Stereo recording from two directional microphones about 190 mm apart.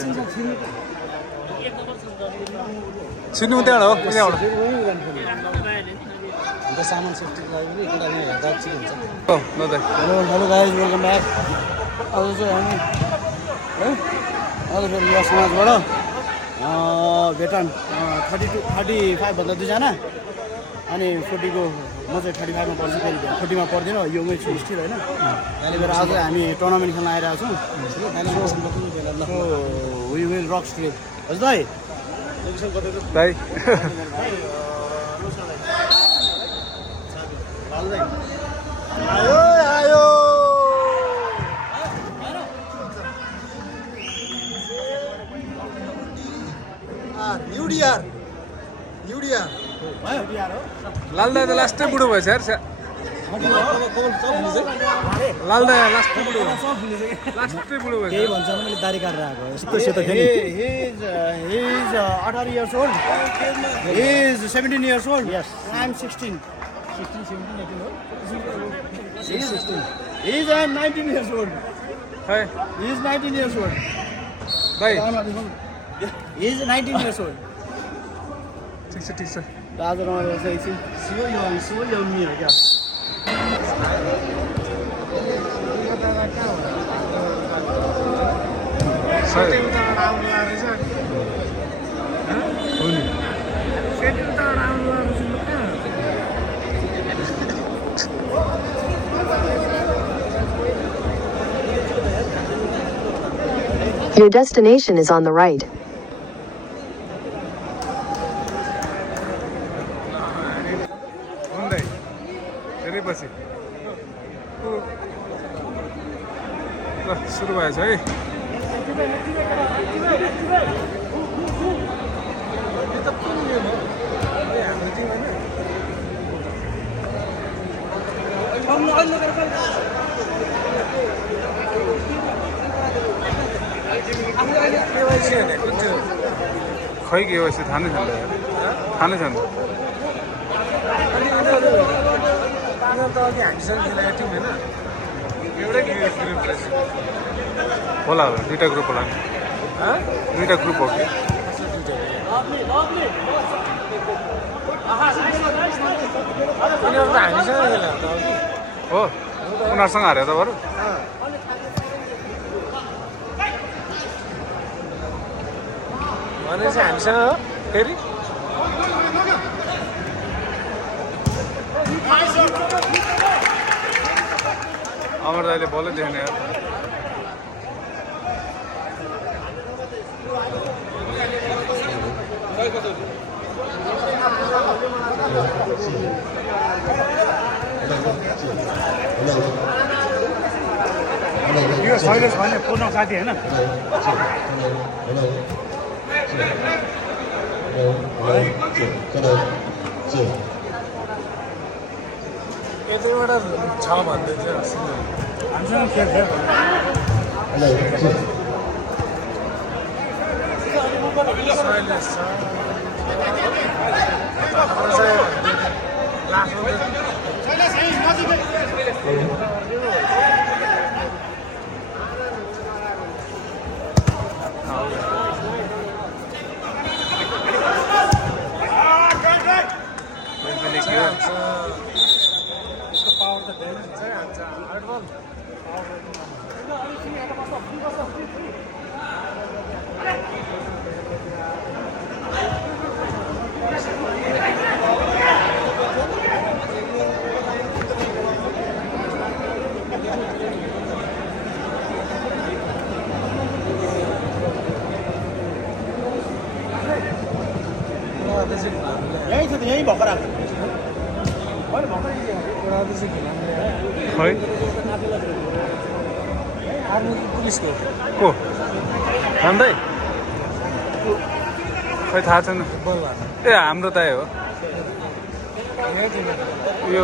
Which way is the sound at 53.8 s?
35° right (ahead or behind).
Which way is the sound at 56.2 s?
Centre (ahead or behind).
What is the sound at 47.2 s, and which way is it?
Speech, 30° left (ahead or behind).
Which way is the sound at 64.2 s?
70° left (ahead or behind).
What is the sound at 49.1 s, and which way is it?
A man's voice, 30° left (ahead or behind).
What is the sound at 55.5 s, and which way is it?
A man's voice, 15° left (ahead or behind).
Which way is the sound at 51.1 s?
10° left (ahead or behind).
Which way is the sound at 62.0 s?
15° right (ahead or behind).